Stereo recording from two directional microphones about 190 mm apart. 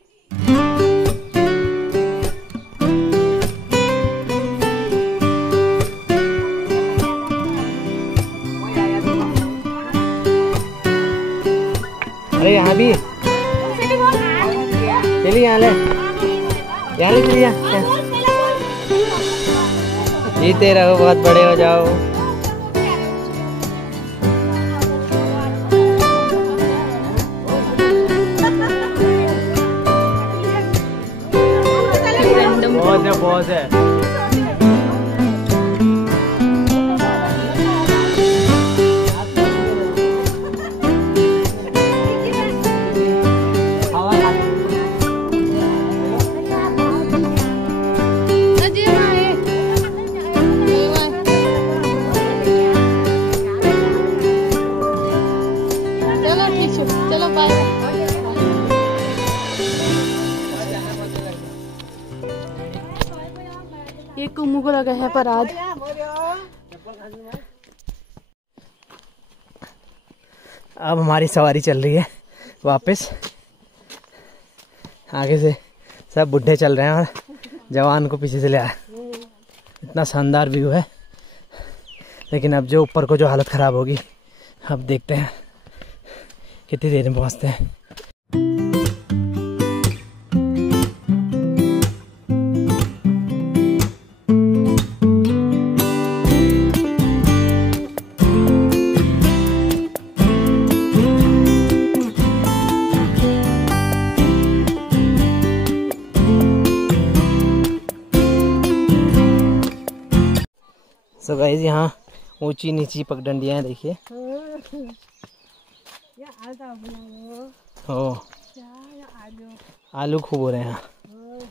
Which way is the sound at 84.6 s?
30° left (ahead or behind).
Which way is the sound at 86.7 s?
35° left (ahead or behind).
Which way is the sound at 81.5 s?
20° left (ahead or behind).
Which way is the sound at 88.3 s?
Centre (ahead or behind).